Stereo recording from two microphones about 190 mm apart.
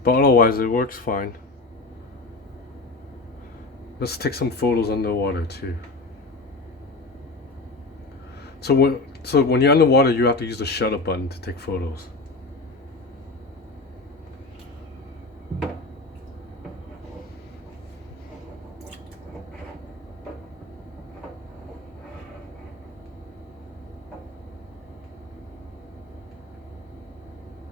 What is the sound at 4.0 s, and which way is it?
Speech, 55° left (ahead or behind).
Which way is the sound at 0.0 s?
50° left (ahead or behind).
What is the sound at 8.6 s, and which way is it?
Speech, 55° left (ahead or behind).